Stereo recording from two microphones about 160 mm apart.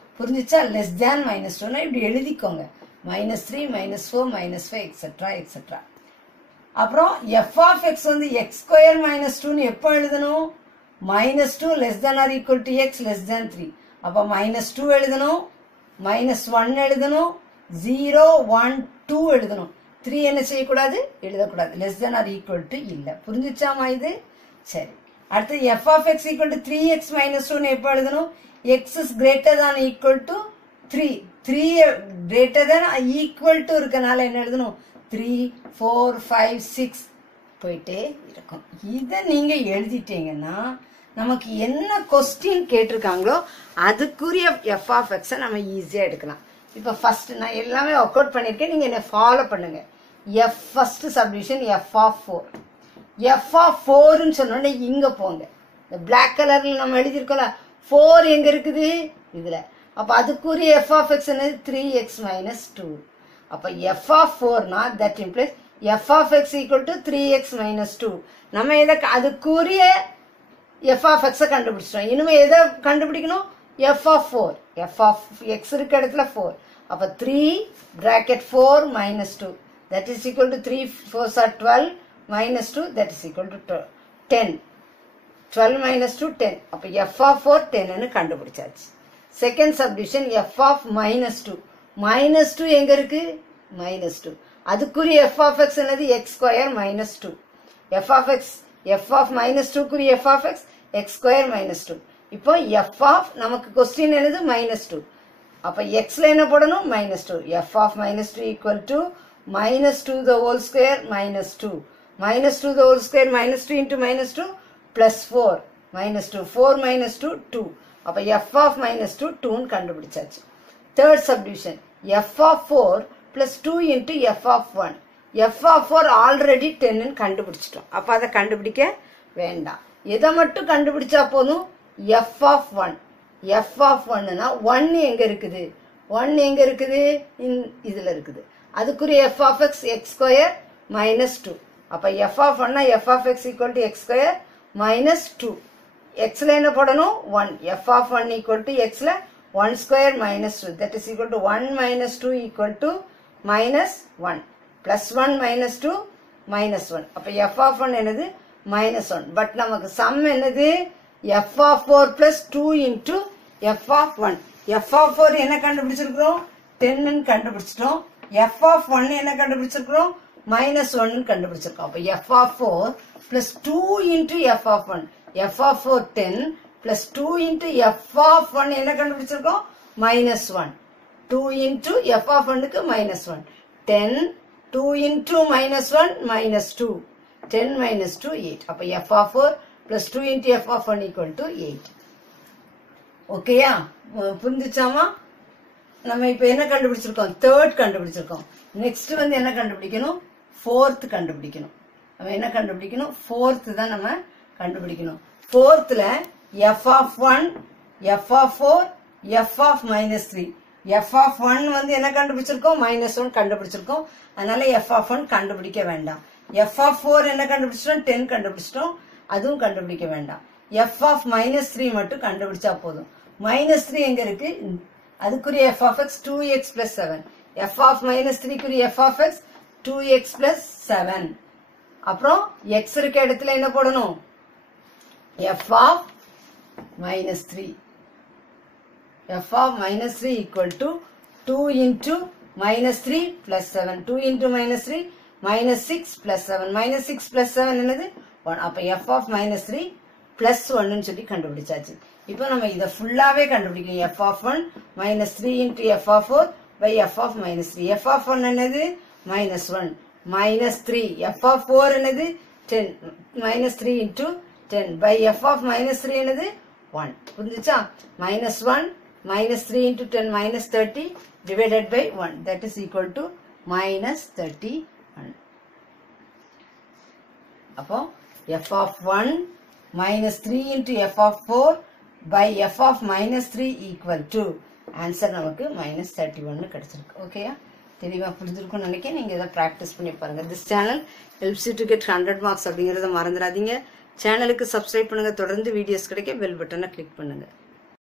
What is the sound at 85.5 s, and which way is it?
A woman's voice, 10° right (ahead or behind).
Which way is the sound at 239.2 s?
10° left (ahead or behind).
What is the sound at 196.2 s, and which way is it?
Speech, 15° left (ahead or behind).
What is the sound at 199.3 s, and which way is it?
Speech, 15° left (ahead or behind).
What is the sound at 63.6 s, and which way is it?
Speech, centre (ahead or behind).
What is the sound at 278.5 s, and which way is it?
A woman's voice, 10° left (ahead or behind).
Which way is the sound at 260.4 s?
15° left (ahead or behind).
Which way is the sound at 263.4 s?
10° left (ahead or behind).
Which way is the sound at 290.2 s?
5° left (ahead or behind).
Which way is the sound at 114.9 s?
5° right (ahead or behind).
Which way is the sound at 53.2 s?
Centre (ahead or behind).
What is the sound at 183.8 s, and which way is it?
Speech, 15° left (ahead or behind).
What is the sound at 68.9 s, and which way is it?
A woman's voice, 5° right (ahead or behind).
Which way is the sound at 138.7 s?
5° right (ahead or behind).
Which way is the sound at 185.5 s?
10° left (ahead or behind).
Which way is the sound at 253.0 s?
15° left (ahead or behind).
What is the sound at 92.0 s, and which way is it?
Speech, 5° right (ahead or behind).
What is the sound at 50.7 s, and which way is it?
Speech, 5° left (ahead or behind).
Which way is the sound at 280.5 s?
15° left (ahead or behind).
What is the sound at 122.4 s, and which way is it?
A woman's voice, 10° right (ahead or behind).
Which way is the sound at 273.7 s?
5° left (ahead or behind).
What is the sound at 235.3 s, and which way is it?
A woman's voice, 10° left (ahead or behind).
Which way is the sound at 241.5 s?
10° left (ahead or behind).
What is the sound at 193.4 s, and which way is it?
Speech, 20° left (ahead or behind).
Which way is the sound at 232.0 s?
10° left (ahead or behind).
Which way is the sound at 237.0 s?
10° left (ahead or behind).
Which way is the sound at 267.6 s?
10° left (ahead or behind).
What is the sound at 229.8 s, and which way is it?
A woman's voice, 10° left (ahead or behind).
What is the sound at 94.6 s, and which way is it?
A woman's voice, 5° right (ahead or behind).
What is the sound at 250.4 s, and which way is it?
A woman's voice, 10° left (ahead or behind).